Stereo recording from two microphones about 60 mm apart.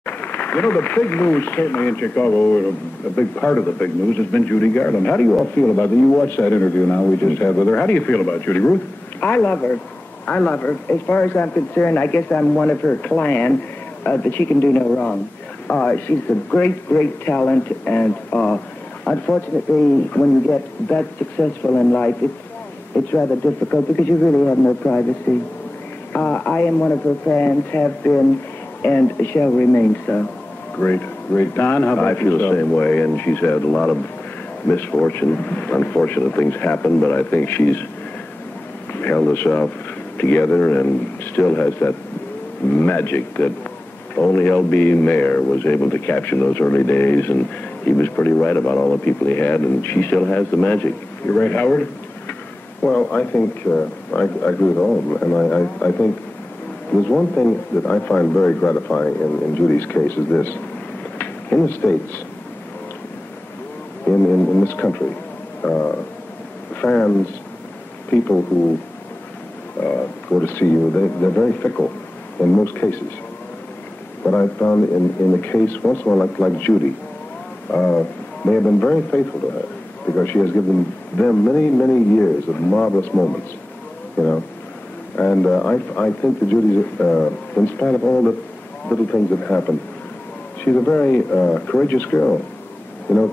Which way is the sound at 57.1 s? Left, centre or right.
Centre.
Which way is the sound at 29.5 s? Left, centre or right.
Left.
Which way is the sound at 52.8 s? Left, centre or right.
Centre.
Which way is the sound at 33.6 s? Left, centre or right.
Centre.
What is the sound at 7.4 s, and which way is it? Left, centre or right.
A man's voice, left.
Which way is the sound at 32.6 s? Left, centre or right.
Centre.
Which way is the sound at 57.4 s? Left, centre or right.
Left.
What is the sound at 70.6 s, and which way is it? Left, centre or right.
A man's voice, centre.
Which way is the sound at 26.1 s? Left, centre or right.
Left.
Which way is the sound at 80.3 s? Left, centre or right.
Left.